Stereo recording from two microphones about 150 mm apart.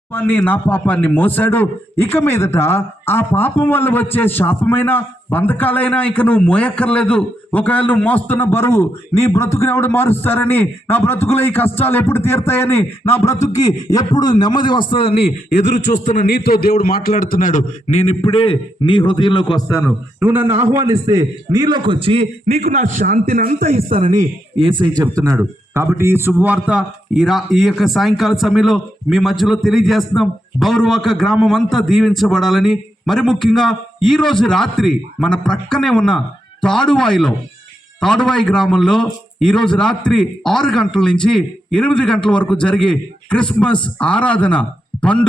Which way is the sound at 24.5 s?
35° right (ahead or behind).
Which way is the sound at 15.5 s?
55° left (ahead or behind).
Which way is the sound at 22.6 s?
55° right (ahead or behind).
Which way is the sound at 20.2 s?
10° right (ahead or behind).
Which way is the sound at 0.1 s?
15° left (ahead or behind).